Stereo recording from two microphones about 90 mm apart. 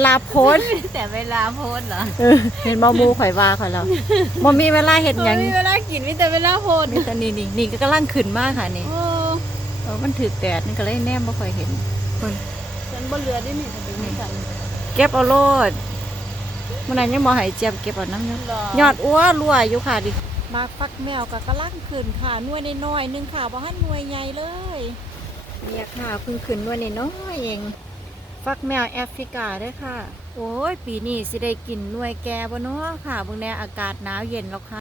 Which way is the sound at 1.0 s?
15° right (ahead or behind).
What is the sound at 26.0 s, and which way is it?
Speech, 30° left (ahead or behind).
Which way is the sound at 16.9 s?
5° right (ahead or behind).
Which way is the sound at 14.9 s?
5° right (ahead or behind).